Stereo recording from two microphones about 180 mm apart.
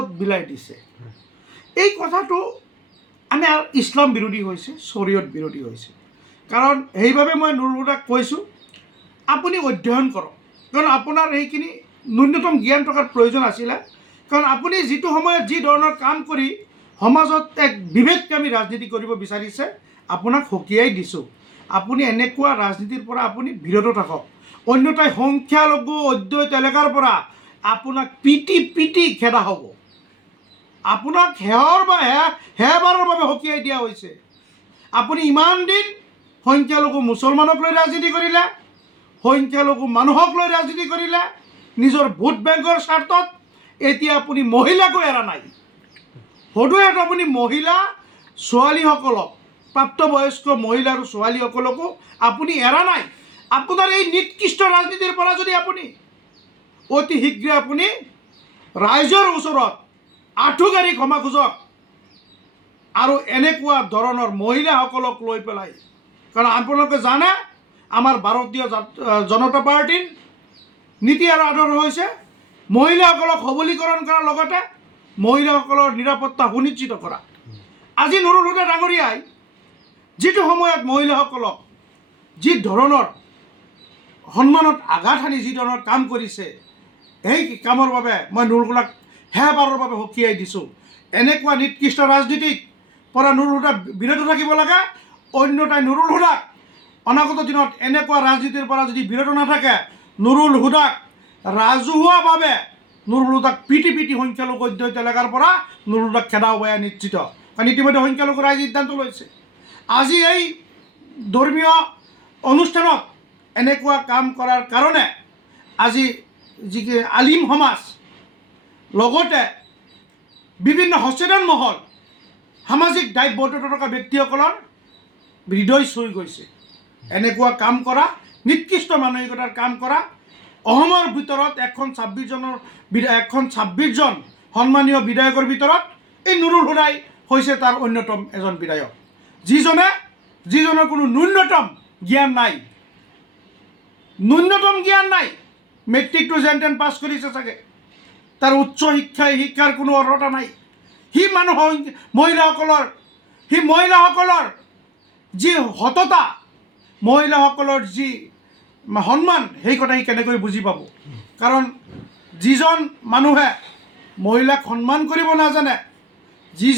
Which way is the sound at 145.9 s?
30° left (ahead or behind).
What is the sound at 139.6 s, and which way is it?
Speech, 30° left (ahead or behind).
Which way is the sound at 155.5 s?
30° left (ahead or behind).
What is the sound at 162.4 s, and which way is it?
A man's voice, 30° left (ahead or behind).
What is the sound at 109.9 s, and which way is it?
Speech, 25° left (ahead or behind).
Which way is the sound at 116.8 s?
25° left (ahead or behind).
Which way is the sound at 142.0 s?
35° left (ahead or behind).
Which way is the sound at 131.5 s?
25° left (ahead or behind).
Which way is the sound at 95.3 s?
30° left (ahead or behind).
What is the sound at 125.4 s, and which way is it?
Speech, 25° left (ahead or behind).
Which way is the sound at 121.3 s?
30° left (ahead or behind).